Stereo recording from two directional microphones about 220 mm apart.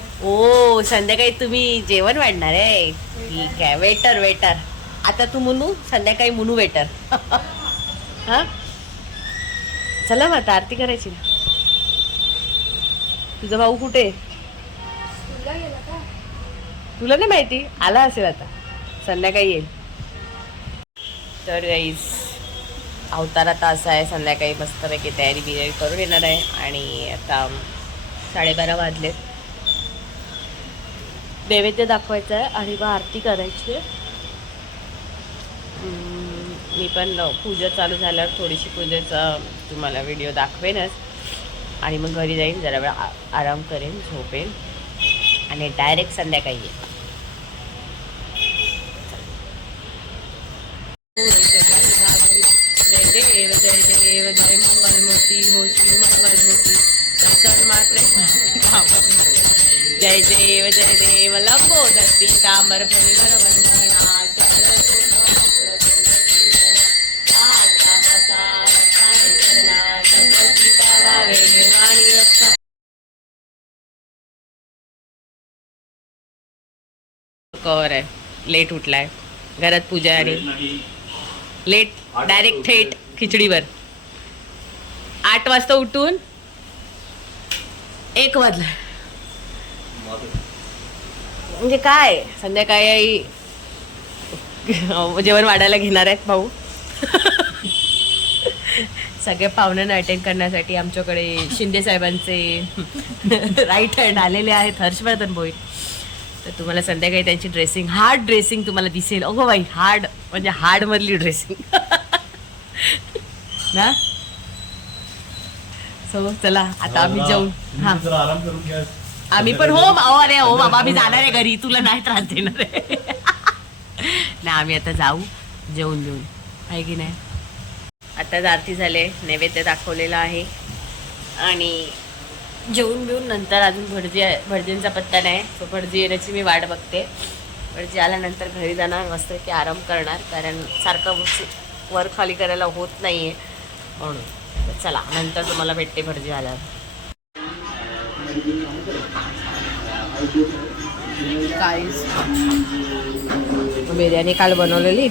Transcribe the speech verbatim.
ओ संध्याकाळी तुम्ही जेवण वाढणार आहे. ठीक आहे. वेटर वेटर आता तू मुनू, संध्याकाळी मुनू वेटर. हा चला मग आता आरती करायची ना. तुझा भाऊ कुठे? तुला नाही माहिती? आला असेल आता, संध्याकाळी येईल. तर गाईस अवतार आता असा आहे, संध्याकाळी मस्तपैकी तयारी बियारी करून येणार आहे. आणि आता साडेबारा वाजलेत. नैवेद्य दाखवायचं आहे आणि मग आरती करायची आहे. मी पण पूजा चालू झाल्यावर थोडीशी पूजेचा तुम्हाला व्हिडिओ दाखवेनच. आणि मग घरी जाईन, जरा वेळ आराम करेन, झोपेन आणि डायरेक्ट संध्याकाळी येईन. जय देव जय देव जय मंगलमूर्ती होशी मंगलमूर्ती दर्शन मात्रे जय देव जय देव लंबोदर ताम्र फणीवर वंदना कवर आहे. लेट उठलाय, घरात पूजा आणि लेट डायरेक्ट थेट खिचडीवर. आठ वाजता उठून एक वाजला म्हणजे काय, संध्याकाळी जेवण वाढायला घेणार आहेत भाऊ. सगळ्या पाहुण्यांना अटेंड करण्यासाठी आमच्याकडे शिंदे साहेबांचे राईट हँड आलेले आहेत, हर्षवर्धन भोईर. तर तुम्हाला संध्याकाळी त्यांची ड्रेसिंग, हार्ड ड्रेसिंग तुम्हाला दिसेल. अगो बाई, हार्ड म्हणजे हार्ड मधली ड्रेसिंग ना. सो चला आता आम्ही जाऊ. हा आम्ही पण हो अरे हो बाबा, आम्ही जाणार आहे घरी, तुला नाही त्रास देणार आहे ना. आम्ही आता जाऊ जेवून देऊन, आहे की नाही. आताच आरती झाले, नैवेद्य दाखवलेला आहे आणि जेवून बिवून नंतर अजून भटजी भटजींचा पत्ता नाही. तो भटजी येण्याची मी वाट बघते. भटजी आल्यानंतर घरी जाणार, मस्त की आराम करणार, कारण सारखं वर खाली करायला होत नाही आहे म्हणून. चला नंतर तुम्हाला भेटते भटजी आल्यावर. काहीच बिर्याणी काल बनवलेली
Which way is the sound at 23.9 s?
5° right (ahead or behind).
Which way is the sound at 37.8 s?
10° right (ahead or behind).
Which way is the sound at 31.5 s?
5° right (ahead or behind).